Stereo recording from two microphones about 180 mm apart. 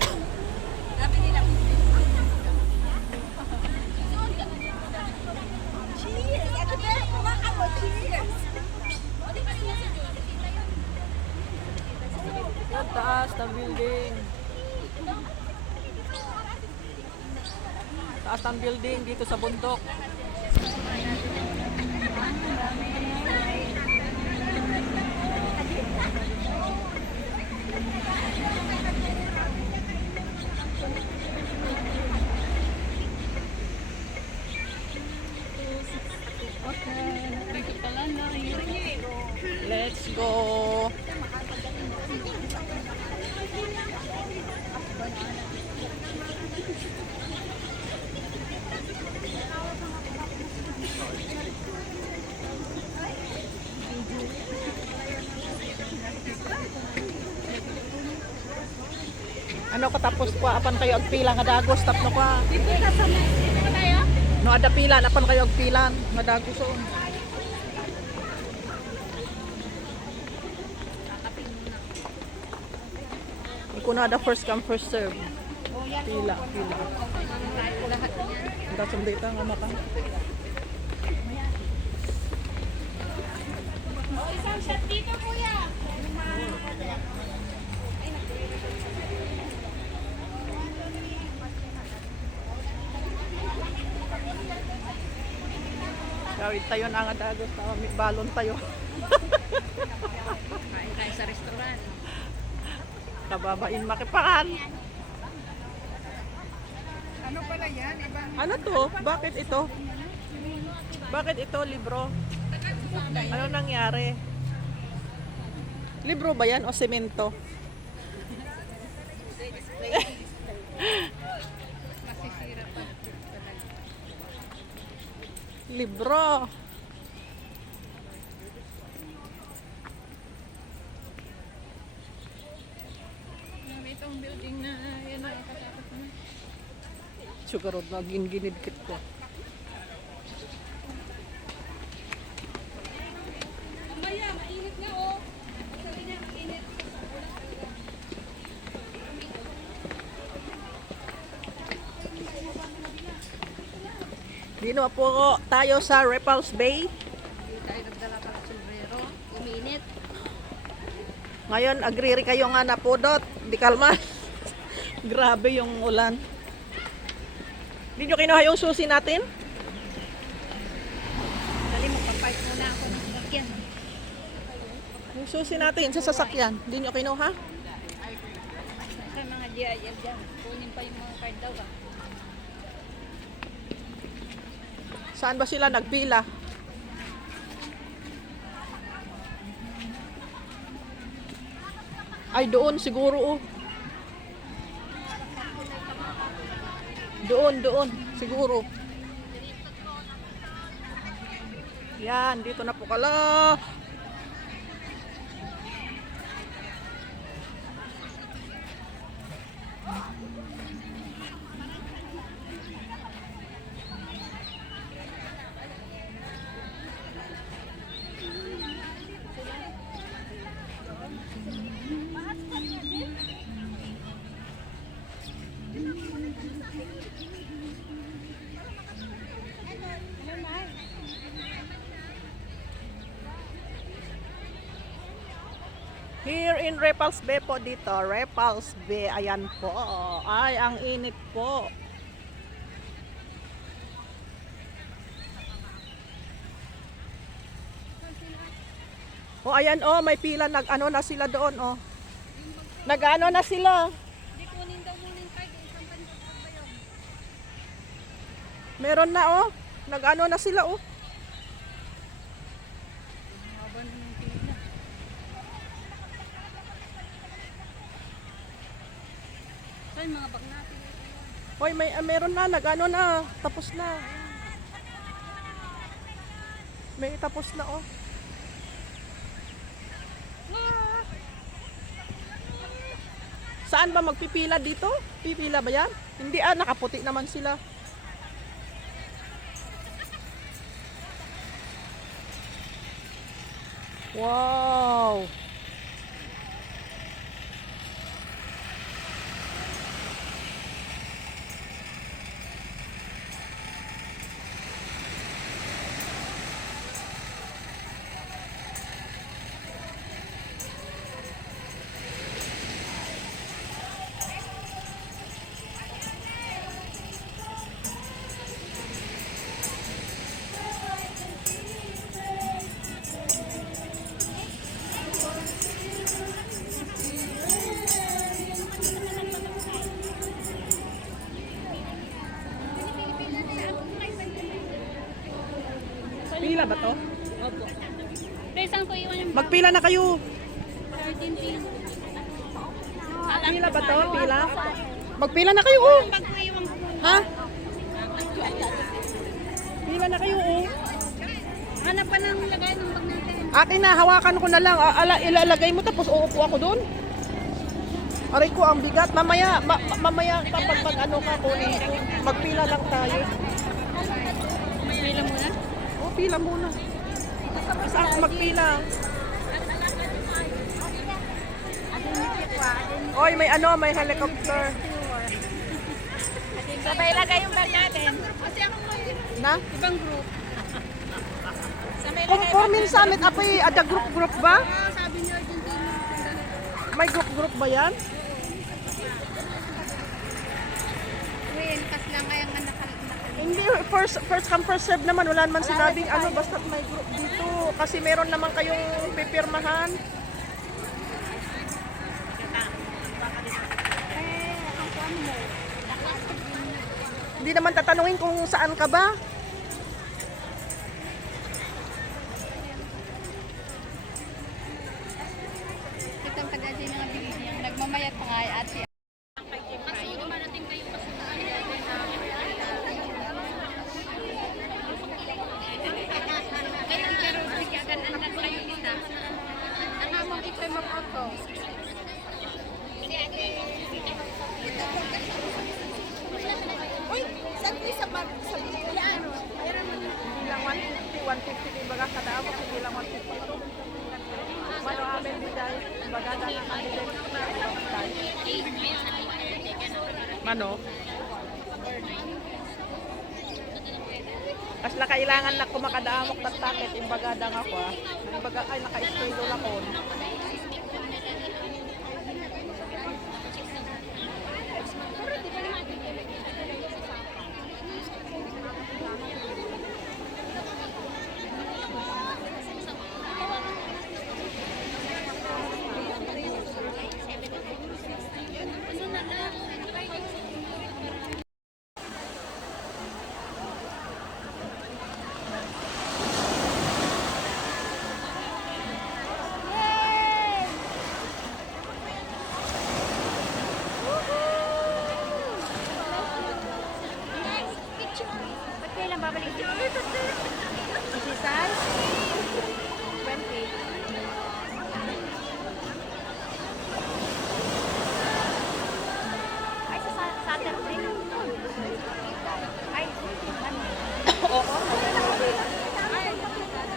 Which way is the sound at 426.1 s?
65° right (ahead or behind).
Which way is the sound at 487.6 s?
Centre (ahead or behind).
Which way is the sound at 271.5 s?
25° right (ahead or behind).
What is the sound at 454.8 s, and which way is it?
A man's voice, 10° right (ahead or behind).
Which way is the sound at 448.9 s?
65° right (ahead or behind).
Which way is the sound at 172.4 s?
65° right (ahead or behind).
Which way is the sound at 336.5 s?
50° right (ahead or behind).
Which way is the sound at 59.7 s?
10° right (ahead or behind).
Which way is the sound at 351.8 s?
40° left (ahead or behind).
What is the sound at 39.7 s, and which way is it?
Music, 30° right (ahead or behind).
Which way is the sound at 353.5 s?
20° right (ahead or behind).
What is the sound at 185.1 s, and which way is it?
A woman's voice, 25° right (ahead or behind).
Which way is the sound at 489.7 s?
10° left (ahead or behind).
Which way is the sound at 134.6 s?
65° left (ahead or behind).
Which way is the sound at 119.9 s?
5° right (ahead or behind).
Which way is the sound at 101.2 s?
70° left (ahead or behind).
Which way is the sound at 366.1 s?
5° left (ahead or behind).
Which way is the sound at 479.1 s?
50° right (ahead or behind).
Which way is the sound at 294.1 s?
20° right (ahead or behind).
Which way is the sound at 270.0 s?
55° left (ahead or behind).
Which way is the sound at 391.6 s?
45° right (ahead or behind).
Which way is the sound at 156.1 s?
10° right (ahead or behind).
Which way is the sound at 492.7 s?
5° left (ahead or behind).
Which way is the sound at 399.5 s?
10° right (ahead or behind).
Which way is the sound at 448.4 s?
45° right (ahead or behind).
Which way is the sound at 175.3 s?
45° right (ahead or behind).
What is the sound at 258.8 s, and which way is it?
Speech, 20° right (ahead or behind).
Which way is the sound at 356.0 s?
10° left (ahead or behind).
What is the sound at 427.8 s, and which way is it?
Chatter, 65° right (ahead or behind).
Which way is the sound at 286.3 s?
5° right (ahead or behind).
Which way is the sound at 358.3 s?
20° right (ahead or behind).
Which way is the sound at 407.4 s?
15° right (ahead or behind).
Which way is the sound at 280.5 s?
65° left (ahead or behind).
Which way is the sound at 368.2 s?
35° right (ahead or behind).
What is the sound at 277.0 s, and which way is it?
Speech, 15° right (ahead or behind).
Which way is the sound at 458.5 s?
20° right (ahead or behind).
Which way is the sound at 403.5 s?
5° right (ahead or behind).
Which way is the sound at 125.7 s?
25° right (ahead or behind).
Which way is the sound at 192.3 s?
10° right (ahead or behind).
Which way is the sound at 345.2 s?
20° right (ahead or behind).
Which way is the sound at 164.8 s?
35° right (ahead or behind).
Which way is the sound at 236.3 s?
10° right (ahead or behind).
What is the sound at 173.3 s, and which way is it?
Speech, 50° left (ahead or behind).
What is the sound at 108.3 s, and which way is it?
Speech, 20° right (ahead or behind).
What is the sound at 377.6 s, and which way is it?
Speech, 25° right (ahead or behind).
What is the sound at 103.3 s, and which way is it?
Speech, 10° right (ahead or behind).